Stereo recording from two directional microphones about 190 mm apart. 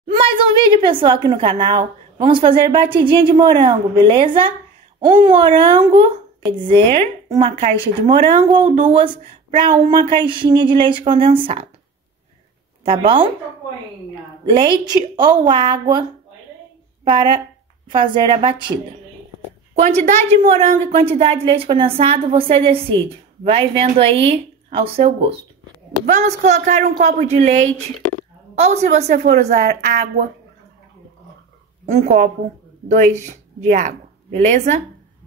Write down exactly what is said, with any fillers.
Mais um vídeo, pessoal, aqui no canal. Vamos fazer batidinha de morango, beleza? Um morango, quer dizer, uma caixa de morango ou duas para uma caixinha de leite condensado. Tá bom? Leite ou água para fazer a batida. Quantidade de morango e quantidade de leite condensado você decide. Vai vendo aí ao seu gosto. Vamos colocar um copo de leite, ou se você for usar água, um copo, dois de água, beleza?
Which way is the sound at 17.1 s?
25° right (ahead or behind).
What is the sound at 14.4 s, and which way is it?
A woman's voice, 25° right (ahead or behind).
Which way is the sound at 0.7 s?
25° right (ahead or behind).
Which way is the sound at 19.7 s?
40° right (ahead or behind).